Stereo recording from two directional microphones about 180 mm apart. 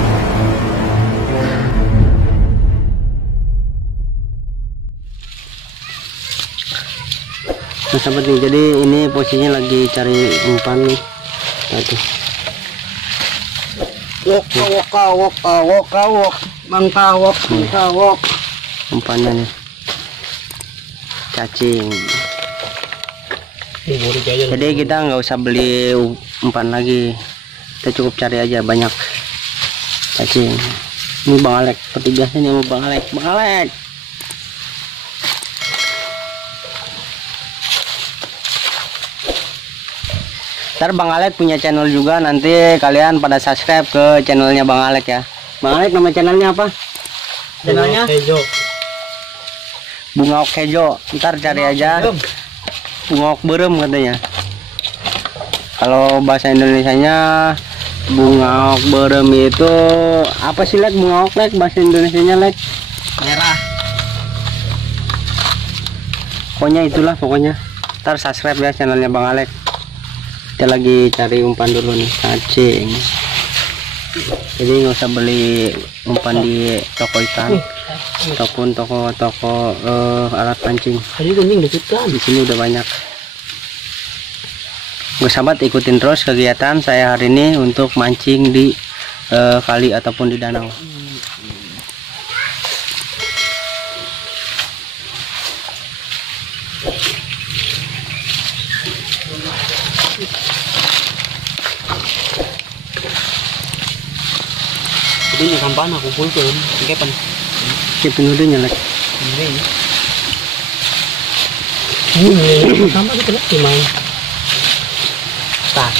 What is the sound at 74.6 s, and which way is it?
Speech, 20° right (ahead or behind).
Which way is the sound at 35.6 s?
Centre (ahead or behind).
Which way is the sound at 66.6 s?
5° right (ahead or behind).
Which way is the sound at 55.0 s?
40° left (ahead or behind).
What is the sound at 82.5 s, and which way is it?
Speech, 15° right (ahead or behind).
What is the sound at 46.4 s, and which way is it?
Speech, centre (ahead or behind).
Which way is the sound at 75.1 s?
10° right (ahead or behind).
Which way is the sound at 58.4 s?
Centre (ahead or behind).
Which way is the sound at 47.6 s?
15° left (ahead or behind).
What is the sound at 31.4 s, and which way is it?
Frying, 30° right (ahead or behind).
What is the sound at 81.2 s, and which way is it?
Speech, 30° left (ahead or behind).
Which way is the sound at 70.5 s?
25° right (ahead or behind).